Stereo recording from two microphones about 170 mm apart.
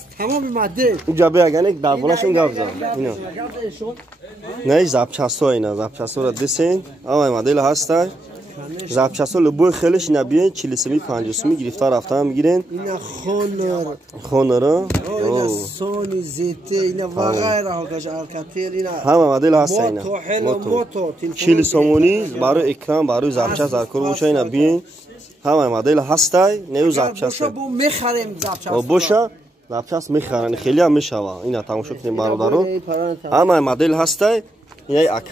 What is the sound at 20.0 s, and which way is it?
Speech, 50° right (ahead or behind).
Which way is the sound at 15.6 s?
35° right (ahead or behind).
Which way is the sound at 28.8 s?
5° right (ahead or behind).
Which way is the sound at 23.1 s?
5° left (ahead or behind).